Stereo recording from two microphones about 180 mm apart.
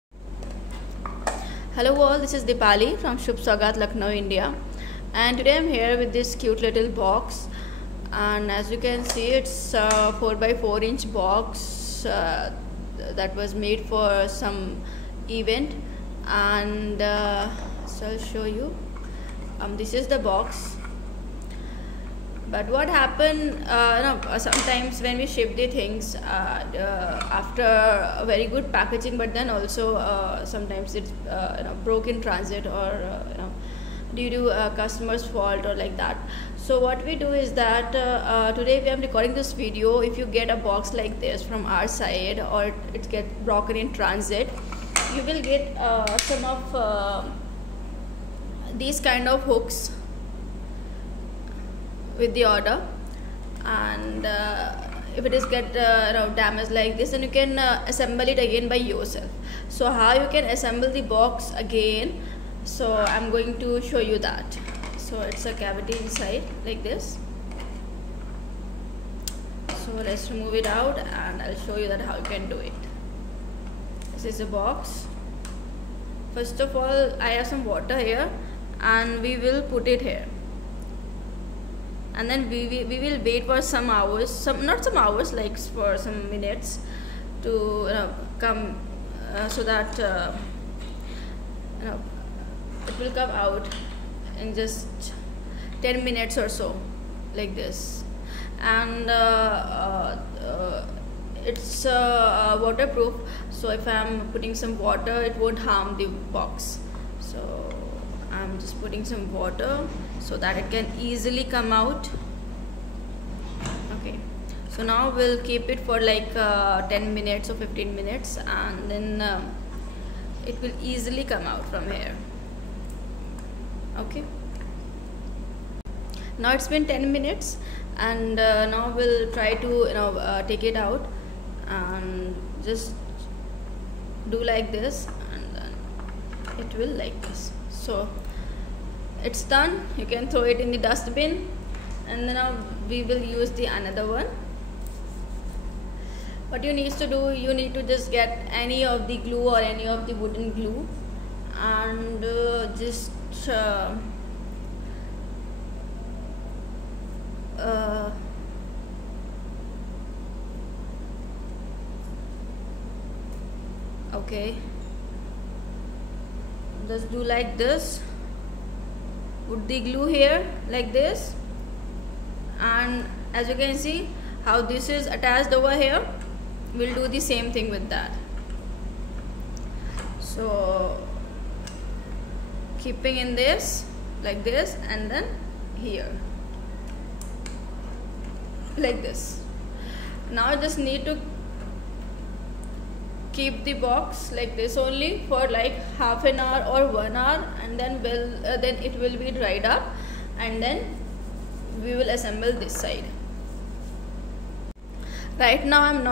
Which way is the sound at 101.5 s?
45° left (ahead or behind).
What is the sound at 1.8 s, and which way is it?
A woman's voice, 45° left (ahead or behind).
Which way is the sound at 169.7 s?
55° left (ahead or behind).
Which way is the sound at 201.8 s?
40° left (ahead or behind).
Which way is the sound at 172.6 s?
45° left (ahead or behind).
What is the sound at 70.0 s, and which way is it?
A woman's voice, 50° left (ahead or behind).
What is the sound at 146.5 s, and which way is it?
A woman's voice, 40° left (ahead or behind).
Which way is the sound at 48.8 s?
45° left (ahead or behind).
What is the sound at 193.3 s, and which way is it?
A woman's voice, 55° left (ahead or behind).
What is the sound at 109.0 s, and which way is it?
A woman's voice, 55° left (ahead or behind).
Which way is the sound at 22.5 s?
40° left (ahead or behind).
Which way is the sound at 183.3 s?
55° left (ahead or behind).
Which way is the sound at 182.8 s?
55° left (ahead or behind).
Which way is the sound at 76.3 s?
50° left (ahead or behind).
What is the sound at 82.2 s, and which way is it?
A woman's voice, 60° left (ahead or behind).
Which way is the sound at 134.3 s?
45° left (ahead or behind).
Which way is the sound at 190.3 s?
45° left (ahead or behind).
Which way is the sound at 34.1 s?
40° left (ahead or behind).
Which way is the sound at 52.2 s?
50° left (ahead or behind).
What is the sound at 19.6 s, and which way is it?
Speech, 40° left (ahead or behind).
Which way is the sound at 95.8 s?
50° left (ahead or behind).